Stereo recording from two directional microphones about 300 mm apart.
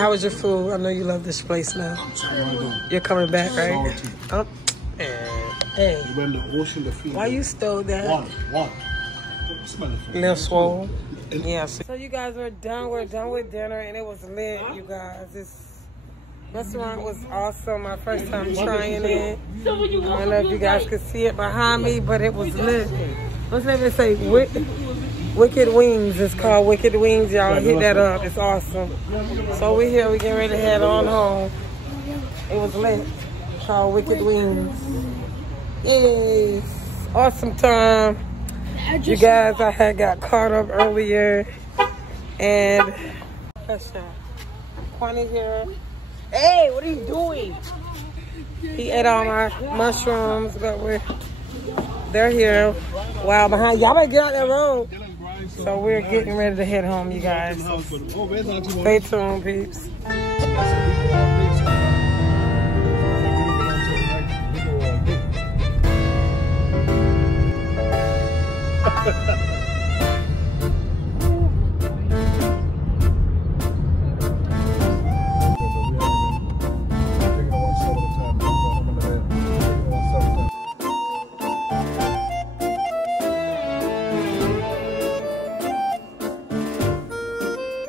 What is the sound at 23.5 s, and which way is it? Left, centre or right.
Speech, centre.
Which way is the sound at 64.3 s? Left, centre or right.
Centre.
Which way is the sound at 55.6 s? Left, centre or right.
Centre.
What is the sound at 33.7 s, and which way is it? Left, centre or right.
Speech, centre.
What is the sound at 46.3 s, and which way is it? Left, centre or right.
Speech, centre.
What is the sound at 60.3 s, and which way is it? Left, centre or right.
Music, centre.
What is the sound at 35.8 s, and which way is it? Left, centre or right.
Speech, centre.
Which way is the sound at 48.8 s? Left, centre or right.
Centre.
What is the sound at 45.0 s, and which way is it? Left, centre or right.
Speech, centre.